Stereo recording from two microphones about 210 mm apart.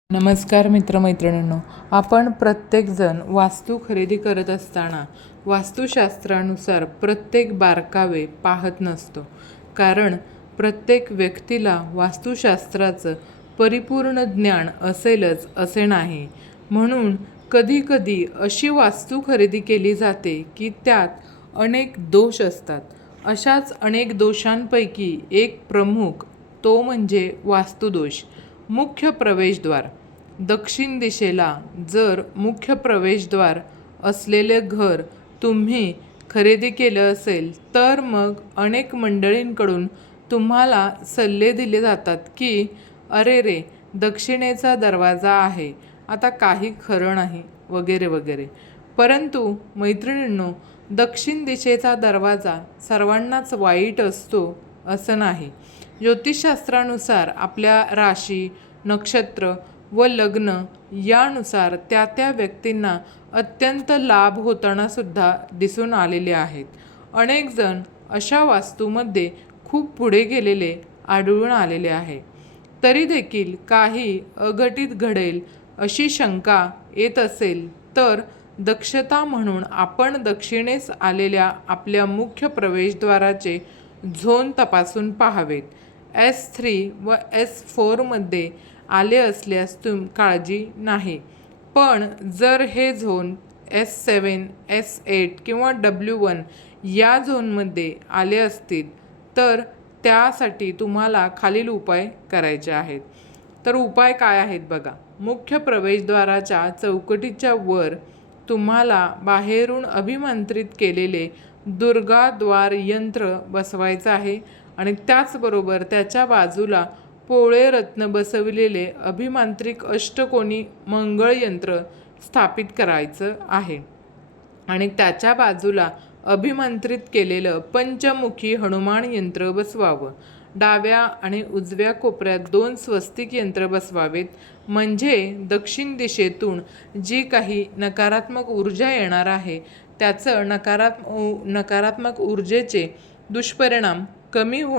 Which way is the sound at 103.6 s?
40° left (ahead or behind).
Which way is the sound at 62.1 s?
40° left (ahead or behind).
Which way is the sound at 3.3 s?
30° left (ahead or behind).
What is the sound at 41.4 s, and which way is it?
A woman's voice, 40° left (ahead or behind).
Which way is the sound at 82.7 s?
40° left (ahead or behind).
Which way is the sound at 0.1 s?
40° left (ahead or behind).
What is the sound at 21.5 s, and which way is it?
A woman's voice, 55° left (ahead or behind).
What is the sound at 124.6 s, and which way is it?
A woman's voice, 40° left (ahead or behind).